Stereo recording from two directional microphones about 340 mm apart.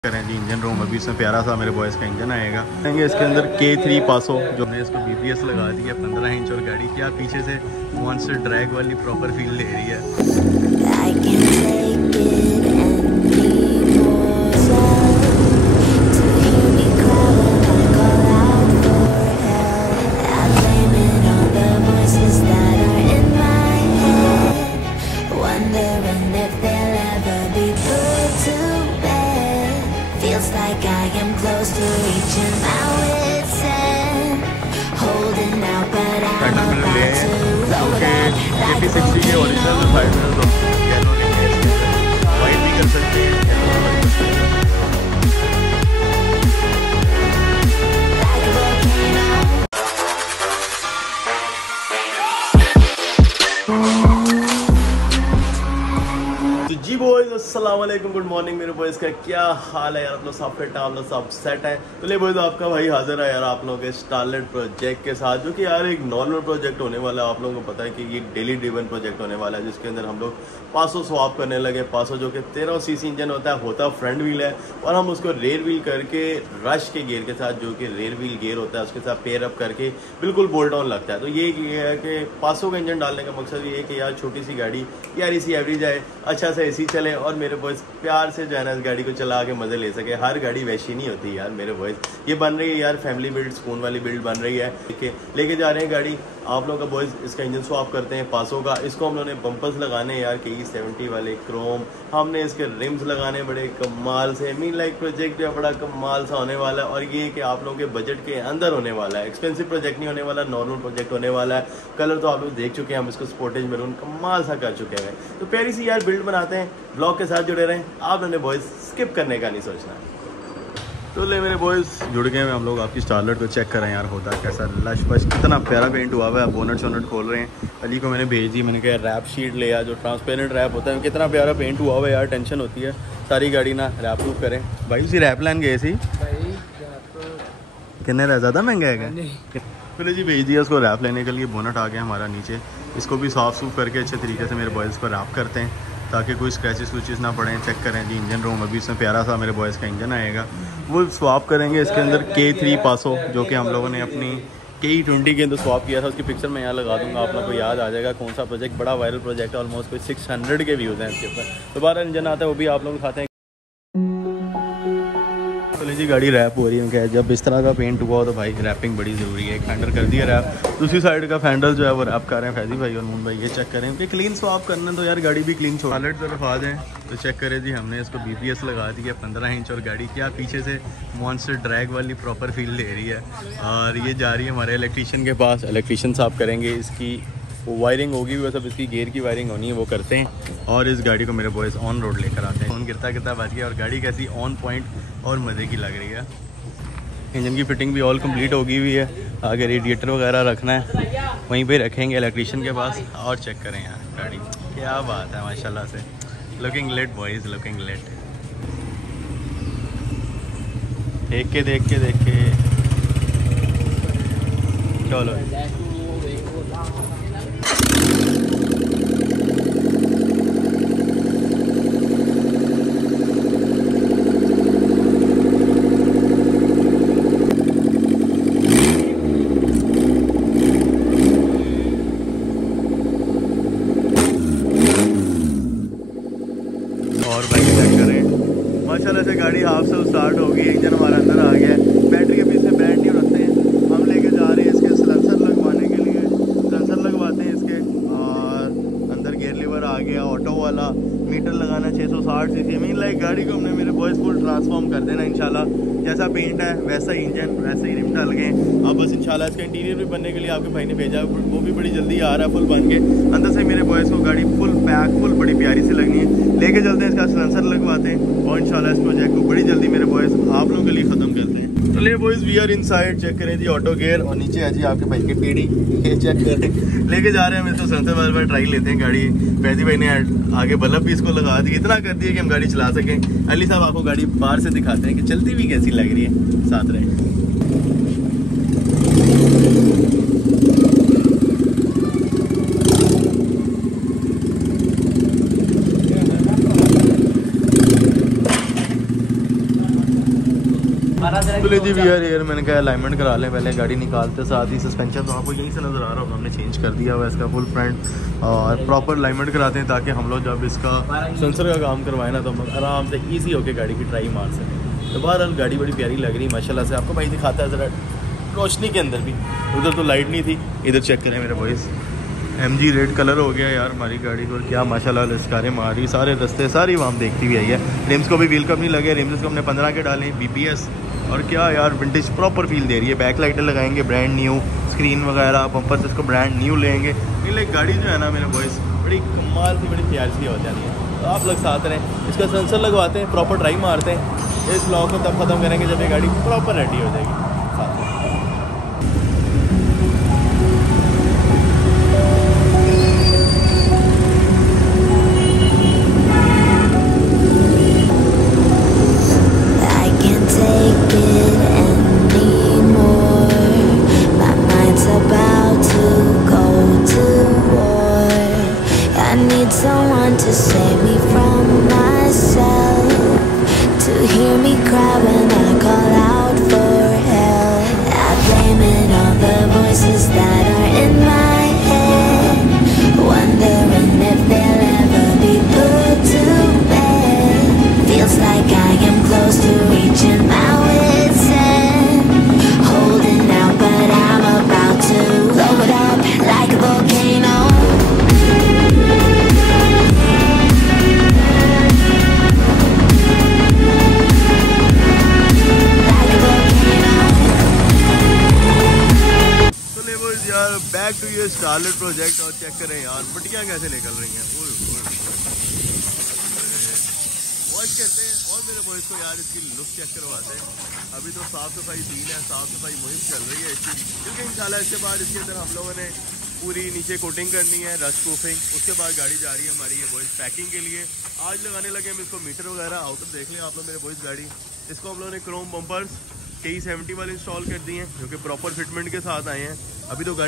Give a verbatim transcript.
करें जी। Engine room अभी इसमें प्यारा सा मेरे बॉयज़ का इंजन आएगा। इसके अंदर के थ्री पासो जो हमने इसको बी पी एस लगा दिया पंद्रह इंच और गाड़ी क्या पीछे से मॉन्स्टर ड्रैग वाली प्रॉपर फील ले रही है। Like I am close to reaching my wit's end, holding out but I'm about to blow it up like a volcano. के ओरिजिनल फाइव मिनट येलो नहीं है, वाइट भी कर सकते हैं। जी बॉयज़ अस्सलाम वालेकुम, गुड मॉर्निंग मेरे बॉयज़ का क्या हाल है यार। आप लोग सब फिट हैं, आप लोग सब सेट हैं। तो ले बॉयज़ आपका भाई हाजिर है यार आप लोगों के स्टारलेट प्रोजेक्ट के साथ, जो कि यार एक नॉर्मल प्रोजेक्ट होने वाला है। आप लोगों को पता है कि ये डेली ड्रिवन प्रोजेक्ट होने वाला है, जिसके अंदर हम लोग पासो स्वैप करने लगे। पासो जो कि तेरह सी सी इंजन होता है, होता फ्रंट व्हील है, और हम उसको रेयर व्हील करके रश के गेयर के साथ, जो कि रेयर व्हील गेयर होता है, उसके साथ पेयर अप करके बिल्कुल बोल्ट ऑन लगता है। तो ये है कि पासो का इंजन डालने का मकसद ये है कि यार छोटी सी गाड़ी यार इसी एवरेज आए, अच्छा सा एसी चले, और मेरे बॉयज़ प्यार से जो है ना इस गाड़ी को चला के मज़े ले सके। हर गाड़ी वैसी नहीं होती यार मेरे बॉयज़। ये बन रही है यार फैमिली बिल्ड, सुकून वाली बिल्ड बन रही है। ठीक है, लेके जा रहे हैं गाड़ी आप लोगों का बॉयज़। इसका इंजन स्वैप करते हैं पासो का। इसको हम लोगों ने बम्पर्स लगाने यार के ई सेवेंटी वाले क्रोम, हमने इसके रिम्स लगाने बड़े कमाल से। मीन लाइक प्रोजेक्ट जो बड़ा कमाल सा होने वाला है, और ये कि आप लोगों के बजट के अंदर होने वाला है। एक्सपेंसिव प्रोजेक्ट नहीं होने वाला, नॉर्मल प्रोजेक्ट होने वाला है। कलर तो आप लोग देख चुके हैं, हम इसको स्पोर्टेज मैरून कमाल सा कर चुके हैं। तो प्यारी सी यार बिल्ड बनाते हैं। ब्लॉग के साथ जुड़े रहें, आप लोगों ने बॉयज़ स्किप करने का नहीं सोचना। तो ले मेरे बॉयज़ जुड़ गए हैं हम लोग। आपकी स्टारलेट को चेक करें यार, होता कैसा लश बश, कितना प्यारा पेंट हुआ हुआ है। बोनट शोनट खोल रहे हैं। अली को मैंने भेज दी, मैंने कहा रैप शीट ले आ, जो ट्रांसपेरेंट रैप होता है। कितना प्यारा पेंट हुआ हुआ है यार, टेंशन होती है सारी गाड़ी ना रैप रूप करें। भाई उसी रैप लाइन गए सी कितने रह ज़्यादा महंगा है। पहले जी भेज दिया उसको रैप लेने के लिए। बोनट आ गया हमारा नीचे, इसको भी साफ़ सूफ करके अच्छे तरीके से मेरे बॉयज़ को रैप करते हैं ताकि कोई स्क्रैचेस वुचेस ना पड़े। चेक करें जी इंजन रूम अभी इसमें प्यारा सा मेरे बॉयज़ का इंजन आएगा। वो स्वैप करेंगे इसके अंदर के थ्री पासो, जो कि हम लोगों ने अपनी के ई ट्वेंटी के अंदर स्वैप किया था। उसकी पिक्चर मैं यहाँ लगा दूंगा, आप लोगों को याद आ जाएगा कौन सा प्रोजेक्ट। बड़ा वायरल प्रोजेक्ट है, ऑलमोस्ट कोई सिक्स हंड्रेड के व्यूज़ हैं इसके ऊपर। दोबारा इंजन आता है, वो भी आप लोग दिखाते हैं। चलिए जी गाड़ी रैप हो रही है। क्या जब इस तरह का पेंट हुआ तो भाई रैपिंग बड़ी ज़रूरी है। एक फेंडर कर दिया रैप, दूसरी साइड का फेंडर जो है वो रैप कर रहे हैं फैजी भाई और मून भाई। ये चेक करें कि क्लीन स्वैप करना तो यार गाड़ी भी क्लीन छोड़। अलर्ट तरफ आ जाएँ तो चेक करें जी, हमने इसको बी पी एस लगा दिया पंद्रह इंच, और गाड़ी क्या पीछे से मॉन्स्टर ड्रैग वाली प्रॉपर फील ले रही है। और ये जा रही है हमारे इलेक्ट्रीशियन के पास। इलेक्ट्रीशियन साफ करेंगे, इसकी वायरिंग होगी, वो सब इसकी गेयर की वायरिंग होनी है, वो करते हैं। और इस गाड़ी को मेरे बॉयज़ ऑन रोड लेकर आते हैं। फोन गिरता गिरता बच गया, और गाड़ी कैसी ऑन पॉइंट और मज़े की लग रही है। इंजन की फिटिंग भी ऑल कंप्लीट होगी हुई है। आगे रेडिएटर वगैरह रखना है, वहीं पे रखेंगे इलेक्ट्रीशियन के पास। और चेक करें यार गाड़ी, क्या बात है माशाल्लाह से। Looking late boys, looking late. देख के देख के देख के चलो और भाई चेक करें माशाल्लाह से गाड़ी हाफ से स्टार्ट होगी, इंजन हमारा अंदर आ गया है। बैटरी के पीछे ब्रांड न्यू रखते हैं, हम लेके जा रहे हैं इसके सलेंसर लगवाने के लिए, सलेंसर लगवाते हैं इसके। और अंदर गेयर लीवर आ गया, ऑटो वाला मीटर लगाना छः सौ साठ सी सी मीन लाइक गाड़ी को हमने मेरे बॉयज़ फुल ट्रांसफॉर्म कर देना इंशाल्लाह। जैसा पेंट है वैसा ही इंजन, वैसे ही रिम डाल गए। अब बस इंशाल्लाह इसका इंटीरियर भी बनने के लिए आपके भाई ने भेजा, वो भी बड़ी जल्दी आ रहा है फुल बन के। अंदर से मेरे बॉयज़ को गाड़ी फुल पैक फुल बड़ी प्यारी सी लगनी है। लेके चलते हैं, इसका सलेंसर लगवाते हैं और इंशाल्लाह इस प्रोजेक्ट को बड़ी जल्दी मेरे बॉयज़ आप लोगों के लिए ख़त्म करते हैं। चलिए boys we are inside, check करें जी ऑटो गेयर और नीचे है जी आपके भाई की पीढ़ी, ये चेक करें। लेके जा रहे हैं, मैं तो सलेंसर वाले पर ट्राई लेते हैं गाड़ी। फैजी भाई ने आगे बल्ब भी इसको लगा दी, इतना कर दिया कि हम गाड़ी चला सकें। अली साहब आपको गाड़ी बाहर से दिखाते हैं कि चलती भी कैसी लग रही है, साथ रहे। बोले जी वी आर एयर, मैंने कहा अलाइनमेंट करा लें पहले गाड़ी निकालते। साथ ही सस्पेंशन तो आपको यहीं से नज़र आ रहा होगा, हमने चेंज कर दिया हुआ इसका फुल फ्रंट, और प्रॉपर अलाइनमेंट कराते हैं ताकि हम लोग जब इसका सेंसर का काम करवाएं ना तो हम आराम से ईजी होकर गाड़ी की ट्राई मार सकें। तो बहरहाल गाड़ी बड़ी प्यारी लग रही है माशाल्लाह से। आपको भाई दिखाता है ज़रा रोशनी के अंदर भी, उधर तो लाइट नहीं थी, इधर चेक करें मेरे boys. M G red colour हो गया यार हमारी गाड़ी को, क्या माशाल्लाह लश्कारें मार रही, सारे रास्ते सारी वहाँ देखती हुई आई है। रिम्स को भी व्हील कप नहीं लगे, रिम्स को हमने पंद्रह के डालें, बी पी एस, और क्या यार विंटेज प्रॉपर फील दे रही है। बैक लाइटें लगाएंगे ब्रांड न्यू, स्क्रीन वगैरह बम्पर से इसको ब्रांड न्यू लेंगे। लाइक गाड़ी जो है ना मेरे बॉयज़ बड़ी कमाल की बड़ी प्यारी सी हो जाती है। तो आप लोग साथ रहें, इसका सेंसर लगवाते हैं, प्रॉपर ड्राइव मारते हैं। इस ब्लॉग को तब ख़त्म करेंगे जब ये गाड़ी प्रॉपर रेडी हो जाएगी। साथ में someone to save me from myself, to hear me cry when I call out for help. I blame it on the voices that are in my head, wondering if they'll ever be put to bed. Feels like I am close to reaching my wit's end, holding out but I'm about to blow it up like a volcano. Back to ये starlet project, और check करें यार मटियाँ कैसे निकल रही हैं। Wash करते हैं और मेरे बॉयज़ को यार इसकी लुक चेक करवाते हैं। अभी तो साफ़ सफाई दिन है, साफ़ सफाई मुहिम चल रही है इसकी, क्योंकि इंशाल्लाह इसके बाद इसके अंदर हम लोगों ने पूरी नीचे कोटिंग करनी है, रस्ट प्रूफिंग। उसके बाद गाड़ी जा रही है हमारी ये बॉयज़ पैकिंग के लिए। आज लगाने लगे हम इसको मीटर वगैरह, आउटर देख लें आप लोग मेरे बॉयज़ गाड़ी। इसको हम लोगों ने क्रोम बम्पर्स के ई सेवेंटी वाले इंस्टॉल कर दिए हैं जो कि प्रॉपर फिटमेंट के साथ आए हैं। अभी तो गाड़ी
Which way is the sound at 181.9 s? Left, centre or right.
Centre.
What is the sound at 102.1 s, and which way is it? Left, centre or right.
Speech, centre.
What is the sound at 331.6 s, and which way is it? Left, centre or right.
Speech, centre.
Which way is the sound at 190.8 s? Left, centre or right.
Centre.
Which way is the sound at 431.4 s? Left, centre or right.
Centre.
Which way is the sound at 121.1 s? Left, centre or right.
Centre.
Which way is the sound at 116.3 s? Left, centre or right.
Centre.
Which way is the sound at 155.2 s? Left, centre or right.
Left.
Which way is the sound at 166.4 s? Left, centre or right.
Right.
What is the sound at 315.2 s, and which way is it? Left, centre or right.
A man's voice, centre.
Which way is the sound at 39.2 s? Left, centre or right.
Centre.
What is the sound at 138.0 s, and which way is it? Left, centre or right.
Speech, centre.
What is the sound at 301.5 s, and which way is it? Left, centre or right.
A man's voice, centre.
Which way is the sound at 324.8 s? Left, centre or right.
Centre.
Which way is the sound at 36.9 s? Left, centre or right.
Centre.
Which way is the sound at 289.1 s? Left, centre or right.
Centre.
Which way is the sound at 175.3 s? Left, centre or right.
Centre.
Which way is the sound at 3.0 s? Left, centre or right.
Centre.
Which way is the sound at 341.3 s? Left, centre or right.
Centre.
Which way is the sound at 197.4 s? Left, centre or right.
Centre.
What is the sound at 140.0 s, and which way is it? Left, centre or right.
Speech, centre.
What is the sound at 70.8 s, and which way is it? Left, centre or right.
A man's voice, centre.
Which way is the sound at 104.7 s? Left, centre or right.
Centre.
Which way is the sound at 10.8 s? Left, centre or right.
Centre.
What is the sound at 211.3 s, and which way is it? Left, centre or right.
Speech, centre.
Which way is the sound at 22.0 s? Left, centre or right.
Centre.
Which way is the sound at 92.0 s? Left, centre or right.
Centre.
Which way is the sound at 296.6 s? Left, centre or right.
Centre.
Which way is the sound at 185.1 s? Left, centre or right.
Left.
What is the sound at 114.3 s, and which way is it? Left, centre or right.
A man's voice, centre.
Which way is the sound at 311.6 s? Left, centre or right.
Centre.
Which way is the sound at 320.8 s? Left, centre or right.
Left.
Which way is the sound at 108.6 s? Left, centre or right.
Centre.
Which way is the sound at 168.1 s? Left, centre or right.
Centre.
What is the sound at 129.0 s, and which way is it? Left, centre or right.
Speech, centre.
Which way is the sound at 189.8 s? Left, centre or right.
Left.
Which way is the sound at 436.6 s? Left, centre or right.
Centre.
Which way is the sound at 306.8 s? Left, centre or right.
Centre.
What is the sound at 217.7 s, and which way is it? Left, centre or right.
Vehicle, centre.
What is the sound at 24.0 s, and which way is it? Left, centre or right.
Music, centre.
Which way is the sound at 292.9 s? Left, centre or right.
Centre.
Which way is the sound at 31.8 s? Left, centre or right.
Centre.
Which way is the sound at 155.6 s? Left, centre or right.
Centre.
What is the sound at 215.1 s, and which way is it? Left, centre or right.
Speech, centre.